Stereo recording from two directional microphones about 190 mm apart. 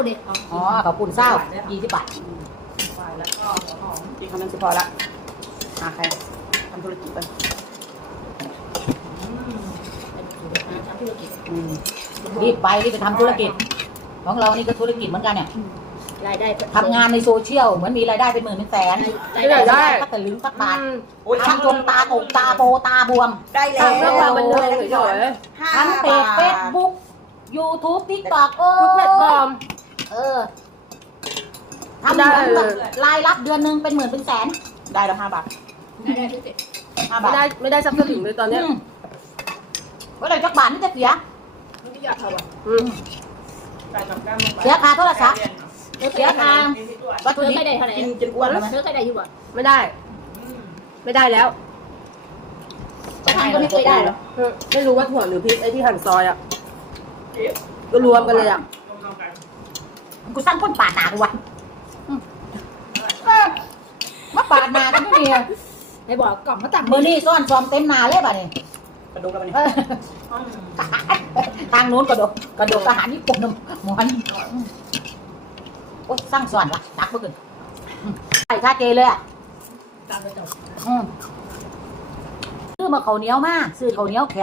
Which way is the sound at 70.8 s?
25° left (ahead or behind).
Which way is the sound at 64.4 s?
25° left (ahead or behind).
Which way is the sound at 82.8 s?
10° left (ahead or behind).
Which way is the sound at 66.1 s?
60° left (ahead or behind).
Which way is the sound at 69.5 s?
25° left (ahead or behind).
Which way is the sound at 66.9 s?
25° left (ahead or behind).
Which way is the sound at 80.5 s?
10° left (ahead or behind).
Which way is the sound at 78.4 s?
10° left (ahead or behind).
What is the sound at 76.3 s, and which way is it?
A woman's voice, 20° left (ahead or behind).